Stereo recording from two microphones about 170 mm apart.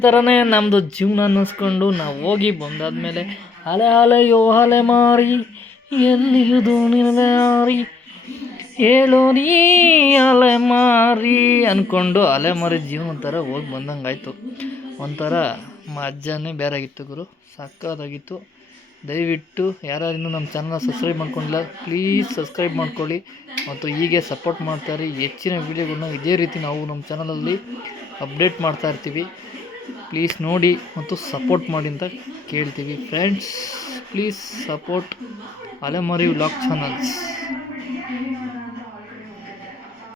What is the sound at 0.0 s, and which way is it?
Music, 10° left (ahead or behind).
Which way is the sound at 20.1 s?
20° left (ahead or behind).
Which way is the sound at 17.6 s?
15° left (ahead or behind).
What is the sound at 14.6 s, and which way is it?
Speech, 10° left (ahead or behind).